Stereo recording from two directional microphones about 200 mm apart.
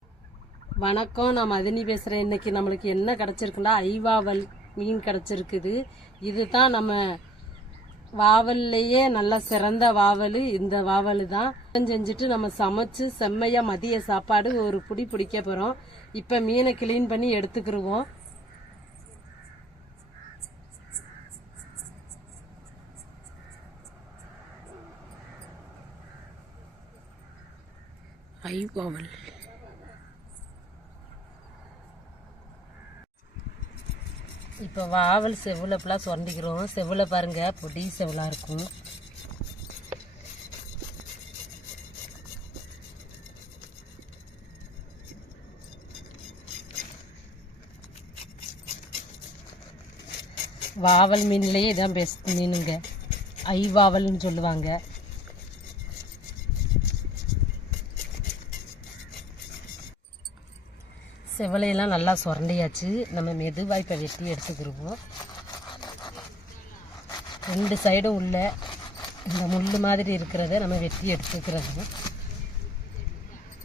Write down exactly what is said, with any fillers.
வணக்கம், நான் மதினி பேசுகிறேன். இன்றைக்கி நம்மளுக்கு என்ன கிடச்சிருக்குன்னா ஐவாவல் மீன் கிடச்சிருக்குது. இதுதான் நம்ம வாவல்லையே நல்ல சிறந்த வாவல். இந்த வாவல் தான் செஞ்சுட்டு நம்ம சமைச்சு செம்மையாக மதிய சாப்பாடு ஒரு புடி பிடிக்க போகிறோம். இப்போ மீனை கிளீன் பண்ணி எடுத்துக்கிடுவோம். ஐவாவல் இப்போ வாவல் செவ்விலப்பெல்லாம் சொரண்டிக்கிறோம். செவ்வில பாருங்க, பொடி செவ்விலா இருக்கும். வாவல் மீன்லேயே இதான் பெஸ்ட் மீனுங்க, ஐவாவல்னு சொல்லுவாங்க. செவலையெல்லாம் நல்லா சுரண்டியாச்சு. நம்ம மெதுவாக இப்போ வெட்டி எடுத்துக்கிடுவோம். ரெண்டு சைடும் உள்ள இந்த முள் மாதிரி இருக்கிறத நம்ம வெட்டி எடுத்துக்கிறது.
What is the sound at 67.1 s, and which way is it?
Rub, 20° left (ahead or behind).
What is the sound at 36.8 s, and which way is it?
Rub, 30° left (ahead or behind).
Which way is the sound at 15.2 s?
25° left (ahead or behind).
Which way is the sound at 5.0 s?
30° left (ahead or behind).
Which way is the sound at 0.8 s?
30° left (ahead or behind).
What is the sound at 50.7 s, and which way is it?
Rub, 25° left (ahead or behind).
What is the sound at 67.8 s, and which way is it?
Speech, 10° left (ahead or behind).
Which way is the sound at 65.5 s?
20° left (ahead or behind).